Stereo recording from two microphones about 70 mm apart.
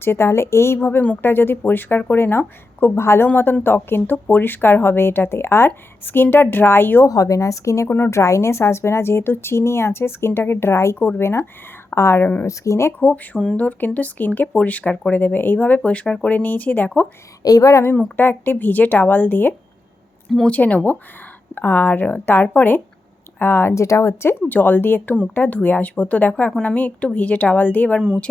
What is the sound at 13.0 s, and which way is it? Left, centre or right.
Speech, left.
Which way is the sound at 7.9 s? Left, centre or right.
Left.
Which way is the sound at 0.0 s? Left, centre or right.
Left.